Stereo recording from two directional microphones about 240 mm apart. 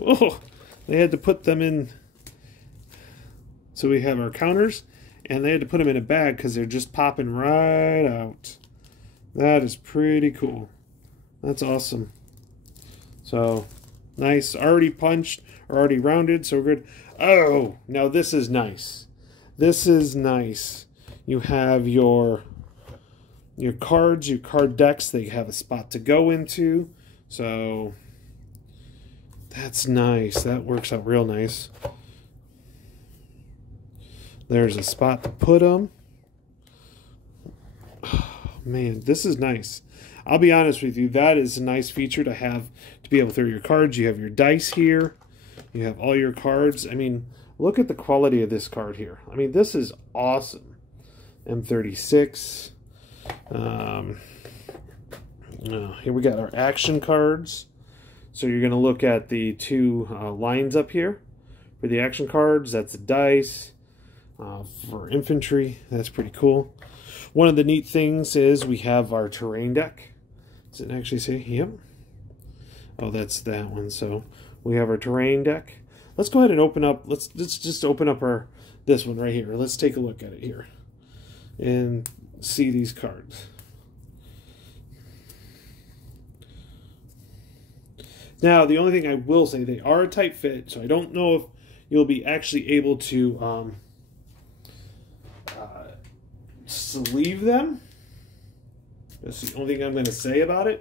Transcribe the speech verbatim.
Oh, they had to put them in. So we have our counters, and they had to put them in a bag because they're just popping right out. That is pretty cool. That's awesome. So nice, already punched, already rounded, so we're good. Oh, now this is nice. This is nice. You have your your cards, your card decks. They have a spot to go into. So that's nice. That works out real nice. There's a spot to put them. Oh, man, this is nice. I'll be honest with you. That is a nice feature to have, to be able to throw your cards. You have your dice here. You have all your cards. I mean, look at the quality of this card here. I mean, this is awesome. M thirty-six. Um, uh, here we got our action cards. So you're going to look at the two uh, lines up here for the action cards. That's the dice. Uh, for infantry, that's pretty cool. One of the neat things is we have our terrain deck. Does it actually say? Yep. Oh, that's that one. So we have our terrain deck. Let's go ahead and open up. Let's let's just open up our this one right here. Let's take a look at it here and see these cards. Now, the only thing I will say, they are a tight fit, so I don't know if you'll be actually able to um, uh, sleeve them. That's the only thing I'm going to say about it.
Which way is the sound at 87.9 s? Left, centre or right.
Left.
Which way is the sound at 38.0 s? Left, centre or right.
Left.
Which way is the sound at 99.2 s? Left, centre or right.
Left.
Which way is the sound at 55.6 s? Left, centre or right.
Left.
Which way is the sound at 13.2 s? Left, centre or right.
Left.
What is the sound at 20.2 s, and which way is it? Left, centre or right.
Speech, left.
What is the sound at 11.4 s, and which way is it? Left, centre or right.
Speech, left.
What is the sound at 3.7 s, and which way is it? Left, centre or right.
Speech, left.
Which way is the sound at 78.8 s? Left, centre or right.
Left.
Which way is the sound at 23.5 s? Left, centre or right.
Left.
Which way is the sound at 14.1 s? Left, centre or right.
Left.